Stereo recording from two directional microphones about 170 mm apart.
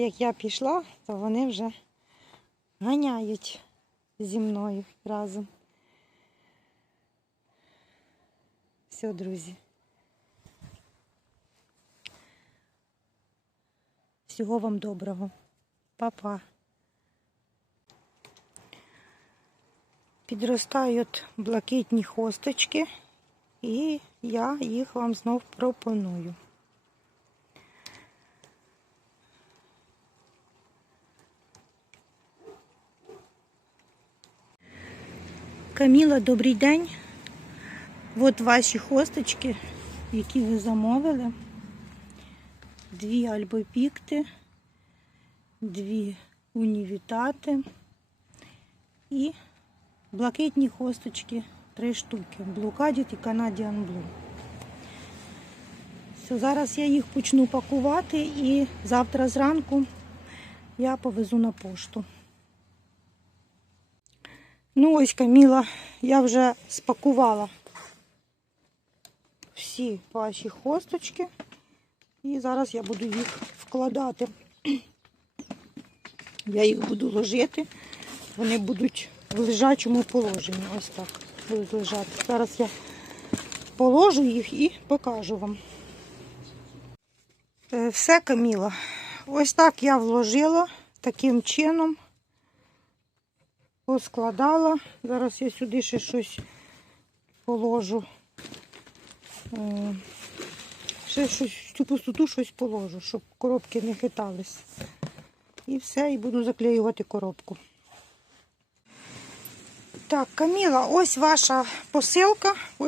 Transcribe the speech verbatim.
Як я пішла, то вони вже ганяють зі мною разом. Все, друзі. Всього вам доброго. Па-па. Підростають блакитні хосточки, і я їх вам знов пропоную. Каміла, добрий день. От ваші хосточки, які ви замовили. Дві альбопікти, дві унівітати і блакитні хосточки, три штуки. Blue Cadid і Canadian Blue. Все, зараз я їх почну пакувати і завтра зранку я повезу на пошту. Ну ось, Каміла, я вже спакувала всі ваші хосточки і зараз я буду їх вкладати. Я їх буду ложити, вони будуть в лежачому положенні. Ось так будуть лежати. Зараз я положу їх і покажу вам. Все, Каміла. Ось так я вложила таким чином. Поскладала. Зараз я сюди ще щось положу. Ще щось, в цю пустоту щось положу, щоб коробки не хитались. І все, і буду заклеювати коробку. Так, Каміла, ось ваша посилка.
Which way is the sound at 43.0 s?
Centre (ahead or behind).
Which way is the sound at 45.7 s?
Centre (ahead or behind).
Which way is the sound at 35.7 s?
10° right (ahead or behind).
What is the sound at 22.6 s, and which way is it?
Speech, 10° right (ahead or behind).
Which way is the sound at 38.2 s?
5° right (ahead or behind).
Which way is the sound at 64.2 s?
Centre (ahead or behind).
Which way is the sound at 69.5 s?
Centre (ahead or behind).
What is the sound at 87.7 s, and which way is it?
Speech, centre (ahead or behind).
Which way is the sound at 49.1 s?
Centre (ahead or behind).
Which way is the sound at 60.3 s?
Centre (ahead or behind).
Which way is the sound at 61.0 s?
5° right (ahead or behind).